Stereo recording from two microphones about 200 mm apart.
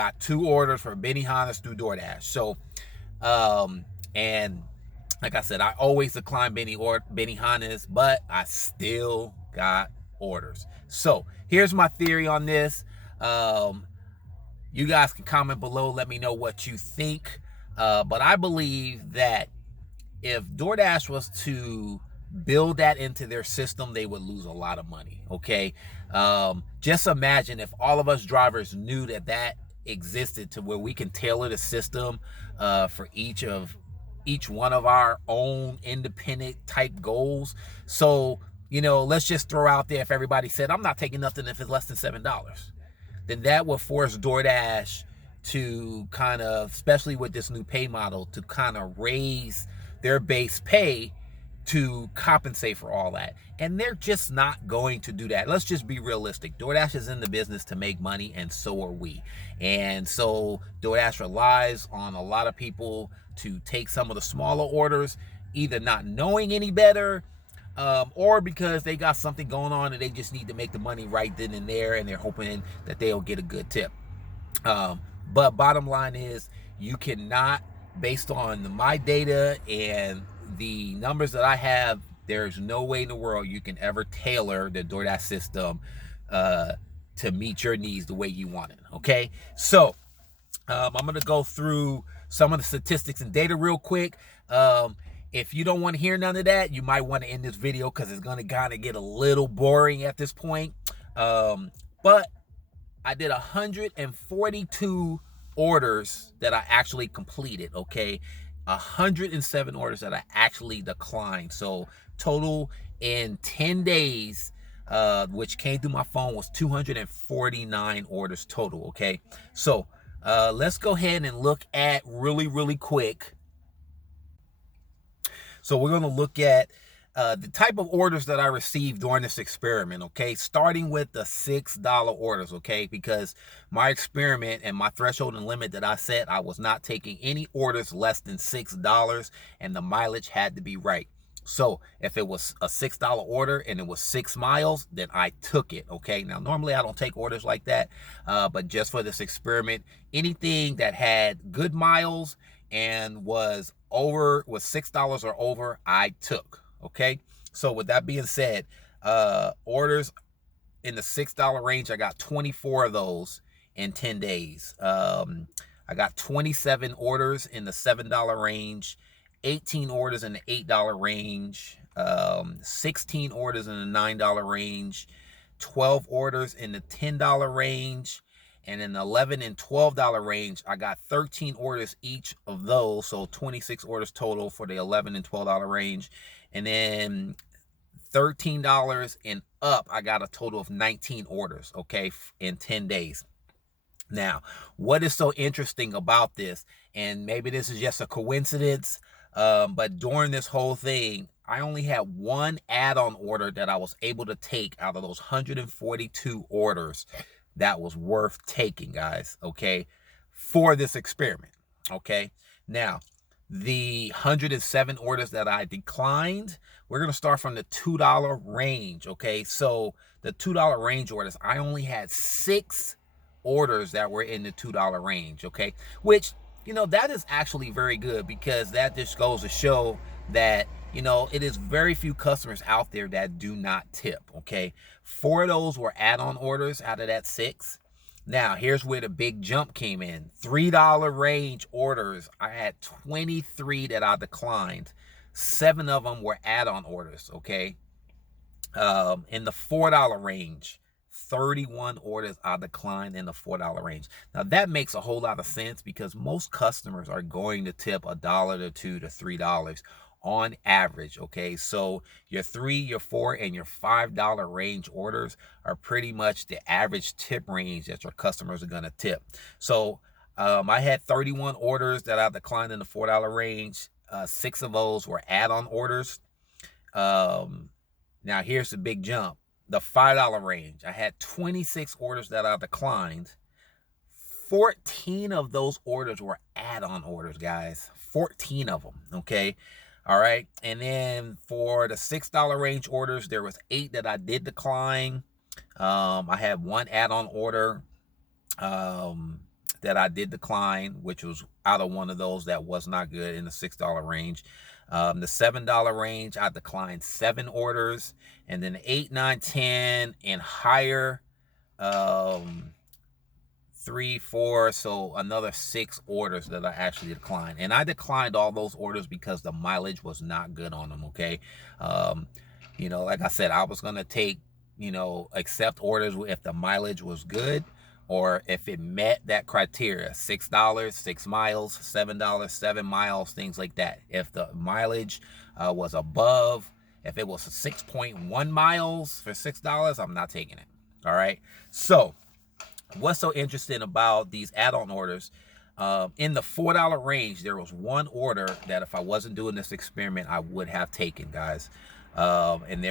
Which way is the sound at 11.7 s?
5° left (ahead or behind).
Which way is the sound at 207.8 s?
20° left (ahead or behind).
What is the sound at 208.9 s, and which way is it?
Speech, 5° left (ahead or behind).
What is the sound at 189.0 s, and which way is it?
Speech, 5° left (ahead or behind).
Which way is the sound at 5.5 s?
5° left (ahead or behind).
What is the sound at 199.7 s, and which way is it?
Speech, 10° left (ahead or behind).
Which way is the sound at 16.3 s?
30° left (ahead or behind).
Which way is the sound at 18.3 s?
5° left (ahead or behind).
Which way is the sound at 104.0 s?
10° left (ahead or behind).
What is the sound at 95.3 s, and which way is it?
Speech, 5° left (ahead or behind).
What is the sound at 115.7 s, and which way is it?
Speech, 10° left (ahead or behind).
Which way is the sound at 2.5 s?
5° left (ahead or behind).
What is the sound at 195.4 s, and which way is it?
Speech, 5° left (ahead or behind).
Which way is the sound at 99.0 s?
30° left (ahead or behind).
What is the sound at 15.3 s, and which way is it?
Speech, 5° left (ahead or behind).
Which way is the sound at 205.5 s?
10° left (ahead or behind).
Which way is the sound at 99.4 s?
15° left (ahead or behind).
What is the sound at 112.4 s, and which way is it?
Speech, 15° left (ahead or behind).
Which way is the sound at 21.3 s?
10° left (ahead or behind).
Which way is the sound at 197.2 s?
5° left (ahead or behind).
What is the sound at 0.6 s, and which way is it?
Speech, 10° left (ahead or behind).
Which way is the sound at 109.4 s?
10° left (ahead or behind).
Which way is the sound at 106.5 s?
10° left (ahead or behind).